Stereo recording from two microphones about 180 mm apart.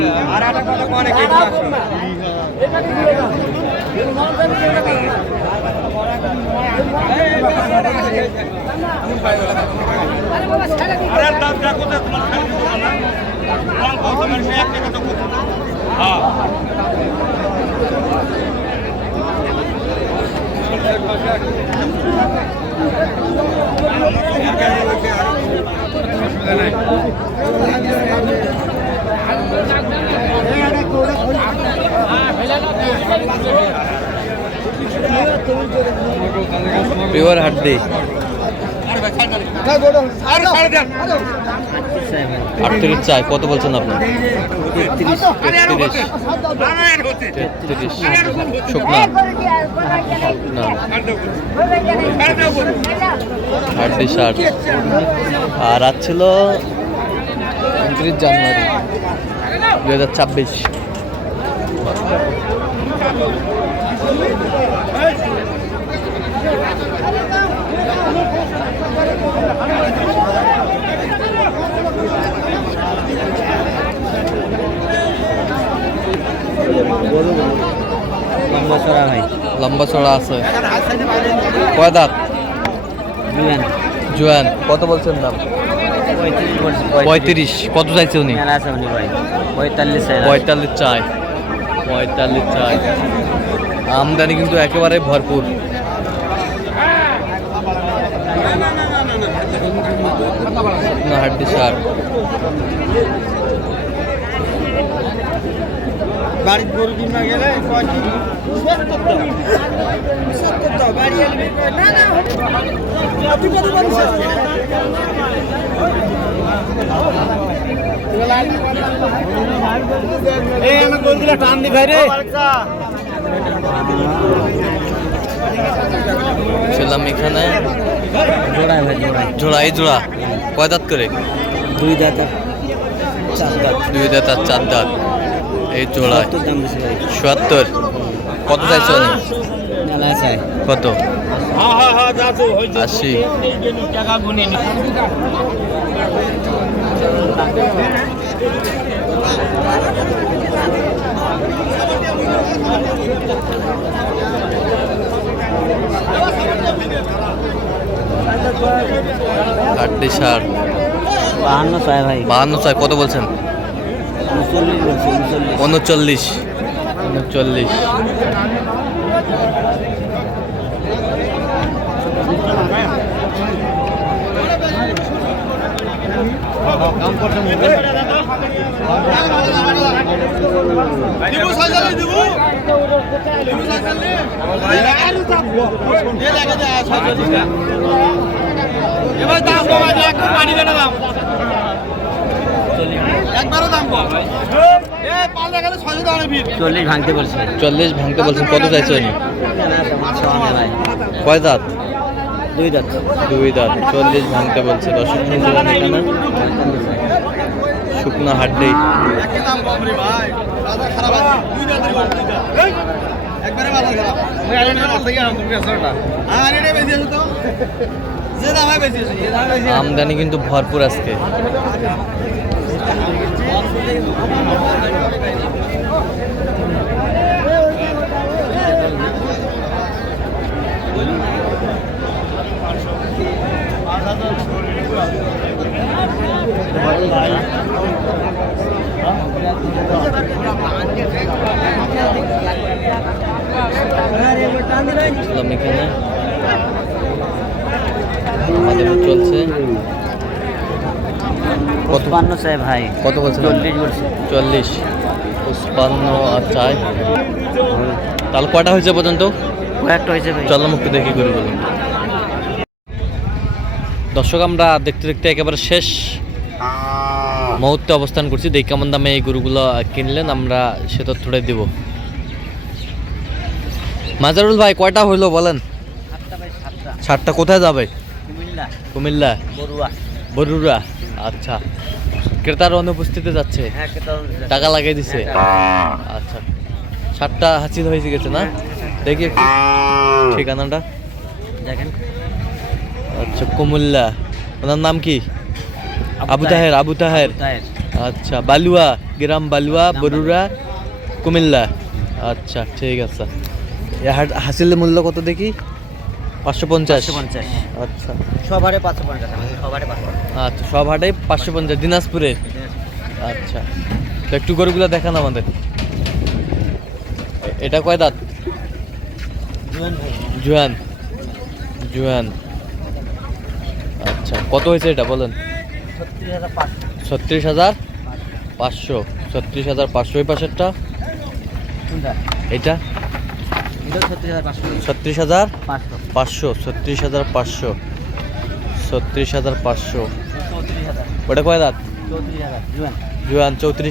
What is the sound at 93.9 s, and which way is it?
Speech, centre (ahead or behind).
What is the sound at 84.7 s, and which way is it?
Speech, 15° left (ahead or behind).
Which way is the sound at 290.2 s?
10° right (ahead or behind).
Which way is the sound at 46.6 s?
55° left (ahead or behind).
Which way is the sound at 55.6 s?
Centre (ahead or behind).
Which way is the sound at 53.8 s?
5° left (ahead or behind).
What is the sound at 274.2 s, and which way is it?
Speech, centre (ahead or behind).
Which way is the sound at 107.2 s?
10° left (ahead or behind).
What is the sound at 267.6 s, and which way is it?
Speech, 5° right (ahead or behind).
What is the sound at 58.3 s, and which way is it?
Speech, 60° left (ahead or behind).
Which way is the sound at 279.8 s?
10° right (ahead or behind).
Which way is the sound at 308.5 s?
25° left (ahead or behind).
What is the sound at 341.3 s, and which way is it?
Speech, 5° left (ahead or behind).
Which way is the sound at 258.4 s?
Centre (ahead or behind).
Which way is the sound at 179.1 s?
15° left (ahead or behind).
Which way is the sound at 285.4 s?
25° right (ahead or behind).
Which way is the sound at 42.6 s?
5° left (ahead or behind).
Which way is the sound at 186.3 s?
5° left (ahead or behind).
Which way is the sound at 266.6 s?
20° right (ahead or behind).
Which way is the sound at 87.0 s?
5° right (ahead or behind).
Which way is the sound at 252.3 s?
15° right (ahead or behind).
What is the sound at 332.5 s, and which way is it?
Speech, 5° right (ahead or behind).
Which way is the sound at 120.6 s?
65° right (ahead or behind).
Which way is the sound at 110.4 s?
55° left (ahead or behind).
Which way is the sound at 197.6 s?
5° left (ahead or behind).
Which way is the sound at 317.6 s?
Centre (ahead or behind).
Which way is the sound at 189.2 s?
10° right (ahead or behind).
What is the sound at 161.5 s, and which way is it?
A man's voice, 5° right (ahead or behind).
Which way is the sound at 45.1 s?
50° left (ahead or behind).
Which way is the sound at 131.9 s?
50° right (ahead or behind).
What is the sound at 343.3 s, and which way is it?
Speech, 5° left (ahead or behind).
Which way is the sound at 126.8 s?
5° left (ahead or behind).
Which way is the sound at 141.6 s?
50° left (ahead or behind).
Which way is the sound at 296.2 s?
10° left (ahead or behind).